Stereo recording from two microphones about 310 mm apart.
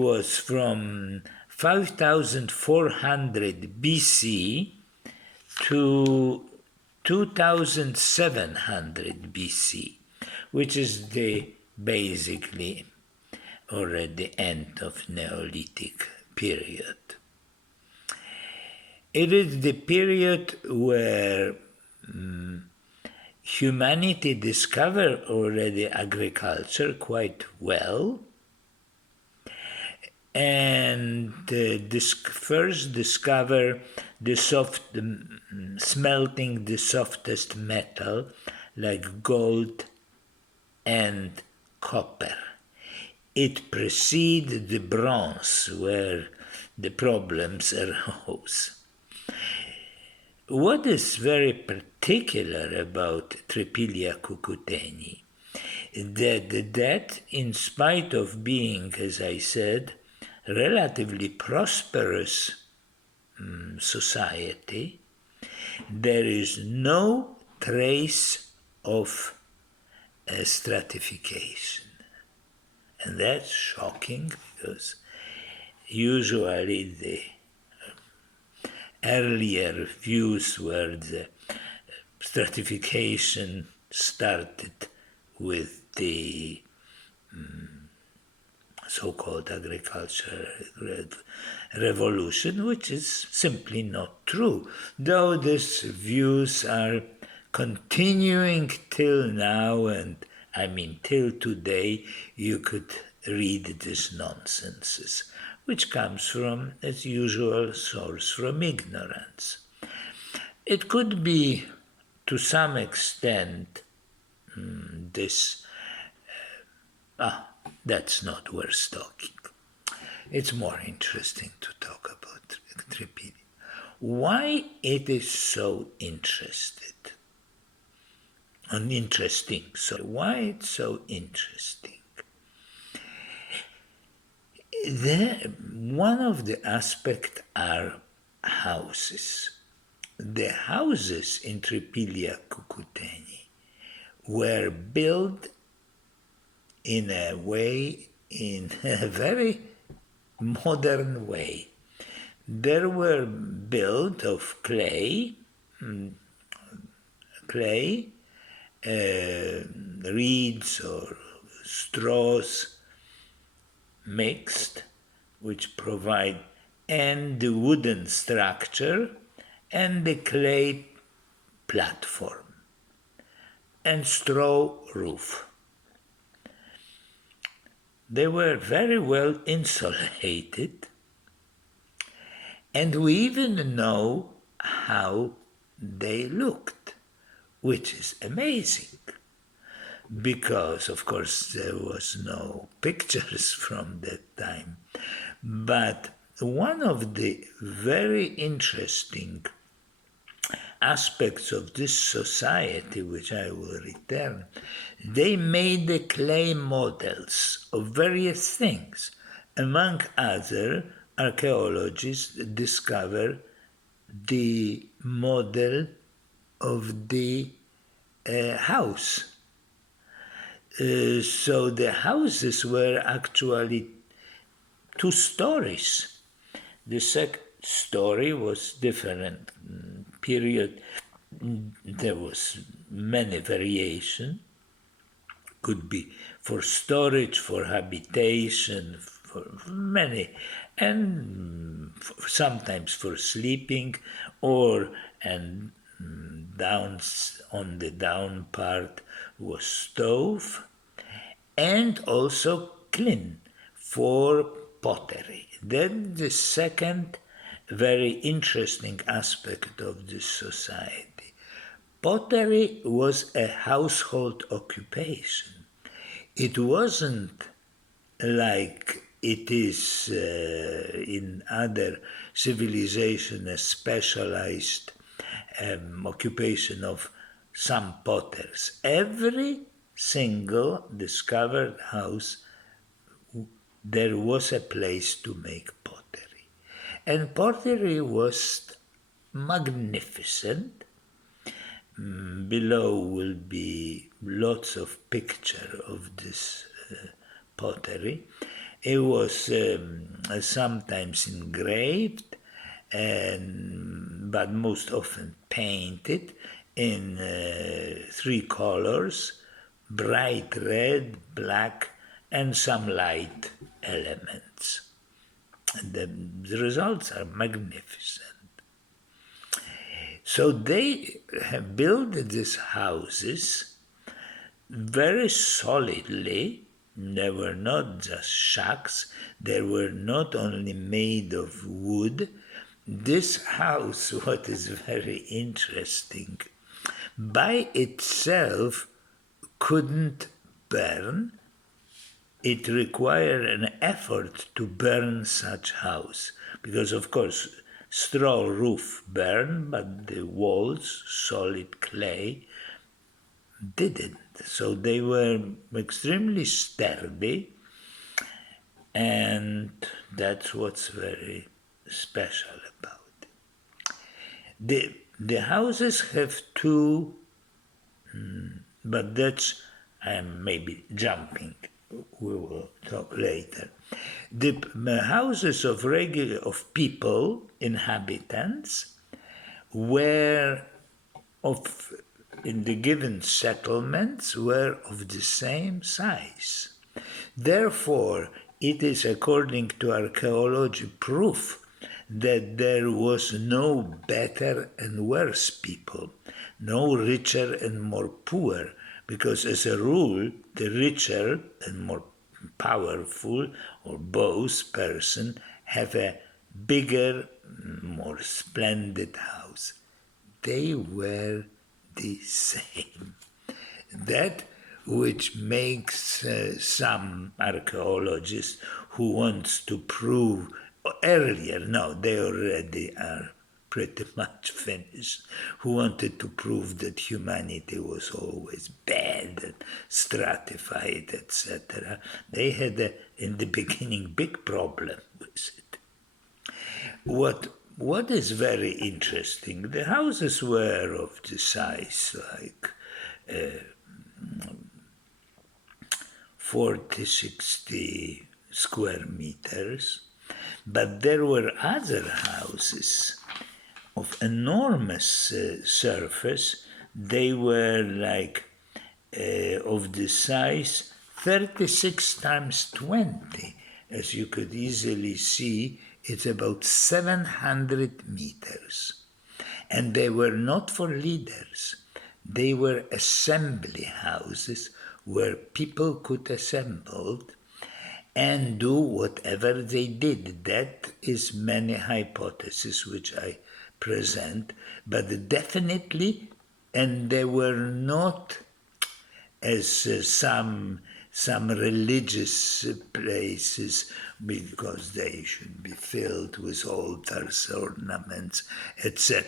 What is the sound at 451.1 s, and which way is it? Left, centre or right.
Speech, right.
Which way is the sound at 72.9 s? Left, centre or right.
Right.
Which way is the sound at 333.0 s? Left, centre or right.
Right.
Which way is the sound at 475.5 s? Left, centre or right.
Centre.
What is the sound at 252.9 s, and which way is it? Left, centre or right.
Speech, right.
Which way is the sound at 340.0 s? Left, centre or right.
Right.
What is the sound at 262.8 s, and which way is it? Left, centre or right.
A man's voice, right.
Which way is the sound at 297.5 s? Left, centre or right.
Right.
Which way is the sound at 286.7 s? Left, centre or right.
Right.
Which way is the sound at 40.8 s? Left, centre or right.
Right.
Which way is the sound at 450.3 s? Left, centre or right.
Right.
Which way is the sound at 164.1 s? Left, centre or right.
Right.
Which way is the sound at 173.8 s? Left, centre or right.
Right.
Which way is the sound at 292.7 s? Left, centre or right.
Right.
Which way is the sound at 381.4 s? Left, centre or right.
Right.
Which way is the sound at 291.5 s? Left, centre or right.
Right.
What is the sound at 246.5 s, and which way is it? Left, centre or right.
Speech, right.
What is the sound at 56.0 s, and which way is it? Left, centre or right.
Speech, right.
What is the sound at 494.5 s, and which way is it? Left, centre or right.
Speech, centre.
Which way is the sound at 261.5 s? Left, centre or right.
Right.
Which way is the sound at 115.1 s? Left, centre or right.
Right.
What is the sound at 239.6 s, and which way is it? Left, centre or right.
Speech, centre.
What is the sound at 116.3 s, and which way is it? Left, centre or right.
Gasp, right.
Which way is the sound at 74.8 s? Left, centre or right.
Right.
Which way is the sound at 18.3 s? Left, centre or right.
Right.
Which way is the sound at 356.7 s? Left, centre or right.
Right.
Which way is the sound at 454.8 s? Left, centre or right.
Right.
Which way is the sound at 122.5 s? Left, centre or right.
Right.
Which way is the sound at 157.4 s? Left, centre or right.
Right.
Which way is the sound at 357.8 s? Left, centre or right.
Right.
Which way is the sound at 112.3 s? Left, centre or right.
Right.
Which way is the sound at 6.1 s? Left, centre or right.
Centre.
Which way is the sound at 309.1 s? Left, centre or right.
Right.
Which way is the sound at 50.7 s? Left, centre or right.
Right.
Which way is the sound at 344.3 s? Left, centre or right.
Right.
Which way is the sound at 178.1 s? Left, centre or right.
Right.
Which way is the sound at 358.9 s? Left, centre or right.
Right.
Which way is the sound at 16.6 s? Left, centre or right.
Right.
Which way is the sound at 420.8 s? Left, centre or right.
Right.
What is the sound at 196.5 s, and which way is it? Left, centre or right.
Speech, right.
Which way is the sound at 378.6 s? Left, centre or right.
Right.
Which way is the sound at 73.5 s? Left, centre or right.
Right.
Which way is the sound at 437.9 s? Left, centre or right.
Right.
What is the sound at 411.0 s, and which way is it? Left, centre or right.
Speech, right.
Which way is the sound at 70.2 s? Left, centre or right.
Right.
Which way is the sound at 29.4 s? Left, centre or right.
Right.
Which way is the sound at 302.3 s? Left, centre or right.
Right.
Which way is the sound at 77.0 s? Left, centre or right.
Right.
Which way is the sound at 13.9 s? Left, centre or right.
Right.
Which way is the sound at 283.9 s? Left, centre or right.
Right.